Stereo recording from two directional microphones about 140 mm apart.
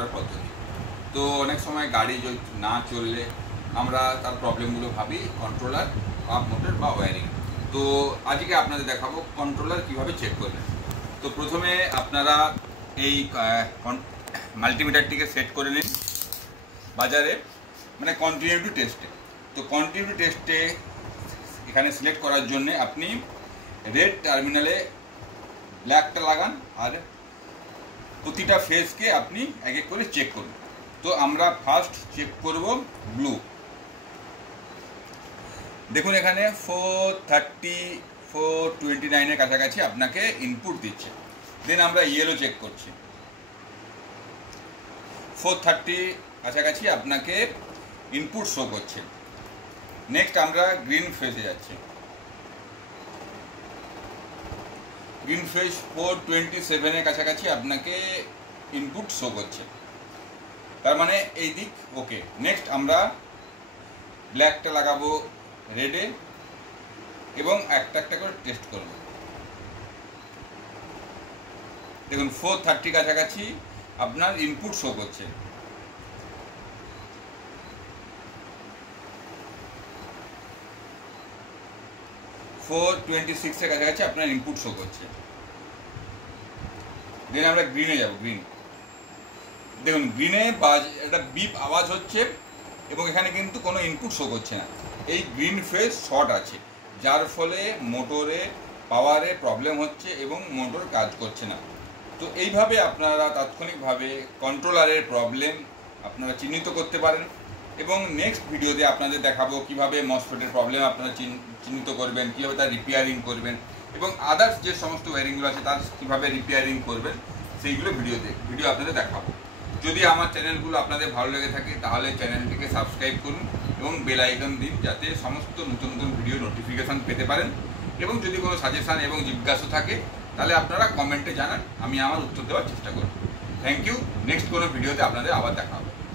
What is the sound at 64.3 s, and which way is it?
Speech, 65° right (ahead or behind).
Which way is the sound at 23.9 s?
80° right.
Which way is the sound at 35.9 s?
90° right.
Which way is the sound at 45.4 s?
75° right (ahead or behind).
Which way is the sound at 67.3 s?
65° right (ahead or behind).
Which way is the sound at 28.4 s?
70° right (ahead or behind).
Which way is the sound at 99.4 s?
70° right (ahead or behind).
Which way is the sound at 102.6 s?
65° right (ahead or behind).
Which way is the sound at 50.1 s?
60° right (ahead or behind).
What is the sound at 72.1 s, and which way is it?
A man's voice, 75° right (ahead or behind).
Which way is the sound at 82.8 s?
75° right (ahead or behind).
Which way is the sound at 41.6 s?
60° right (ahead or behind).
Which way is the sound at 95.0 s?
70° right (ahead or behind).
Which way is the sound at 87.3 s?
60° right (ahead or behind).